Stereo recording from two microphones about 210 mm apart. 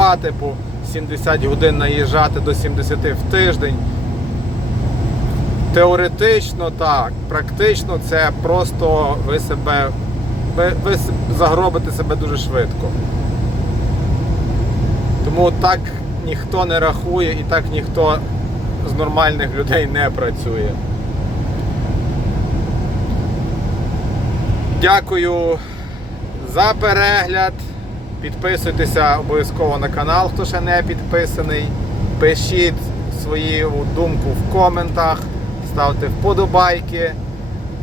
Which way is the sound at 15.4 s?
25° right (ahead or behind).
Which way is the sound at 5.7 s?
25° right (ahead or behind).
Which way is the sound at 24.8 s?
20° right (ahead or behind).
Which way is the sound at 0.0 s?
25° right (ahead or behind).